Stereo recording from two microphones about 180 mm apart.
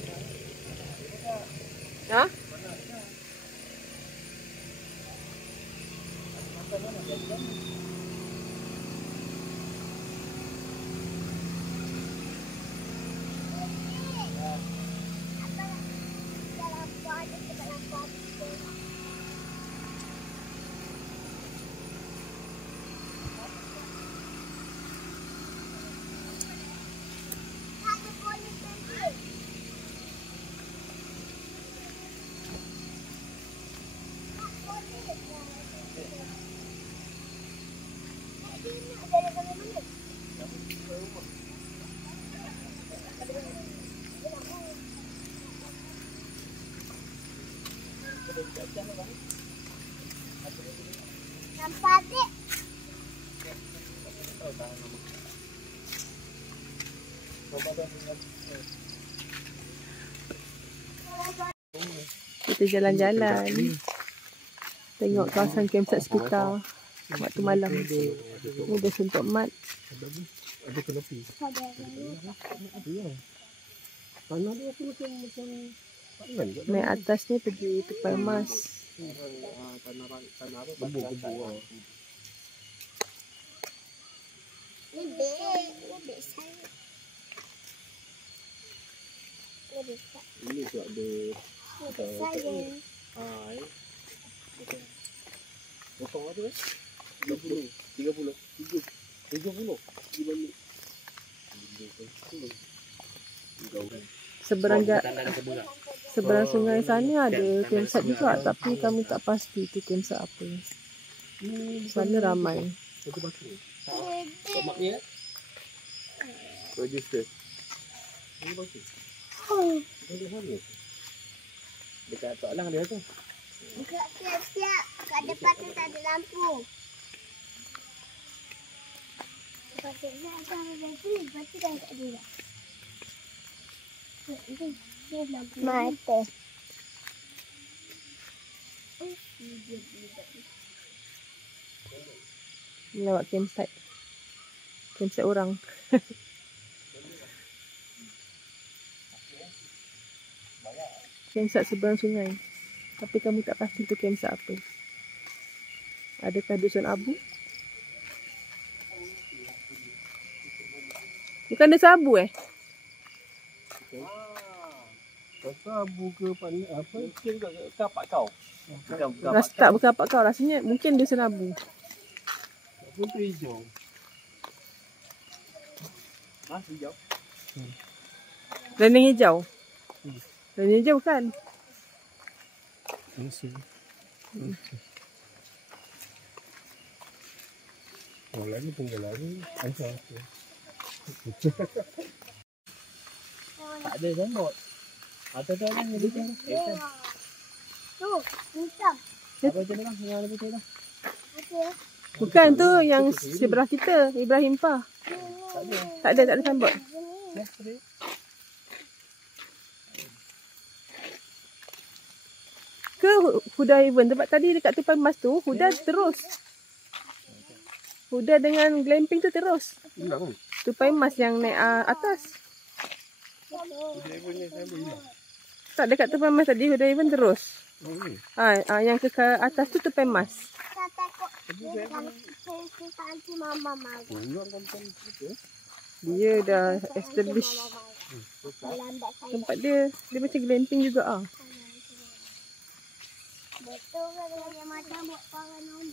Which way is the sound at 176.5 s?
5° left (ahead or behind).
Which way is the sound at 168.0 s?
15° right (ahead or behind).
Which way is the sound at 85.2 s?
55° right (ahead or behind).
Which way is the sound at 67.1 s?
20° right (ahead or behind).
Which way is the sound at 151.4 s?
10° right (ahead or behind).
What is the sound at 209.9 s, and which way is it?
Mechanisms, 30° right (ahead or behind).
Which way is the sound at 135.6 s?
Centre (ahead or behind).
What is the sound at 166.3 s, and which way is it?
Speech, 20° right (ahead or behind).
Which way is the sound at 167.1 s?
5° right (ahead or behind).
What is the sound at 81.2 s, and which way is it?
Speech, 10° right (ahead or behind).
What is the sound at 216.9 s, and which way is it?
Snake, 35° left (ahead or behind).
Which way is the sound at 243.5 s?
30° left (ahead or behind).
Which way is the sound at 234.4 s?
35° left (ahead or behind).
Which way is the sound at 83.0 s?
60° right (ahead or behind).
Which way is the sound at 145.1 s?
5° right (ahead or behind).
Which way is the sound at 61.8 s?
30° right (ahead or behind).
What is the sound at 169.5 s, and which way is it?
Speech, 20° right (ahead or behind).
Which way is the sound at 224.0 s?
45° left (ahead or behind).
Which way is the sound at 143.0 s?
Centre (ahead or behind).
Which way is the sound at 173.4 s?
50° right (ahead or behind).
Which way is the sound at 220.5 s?
10° right (ahead or behind).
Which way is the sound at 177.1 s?
15° right (ahead or behind).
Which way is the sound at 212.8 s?
15° right (ahead or behind).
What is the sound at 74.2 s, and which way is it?
Speech, 25° right (ahead or behind).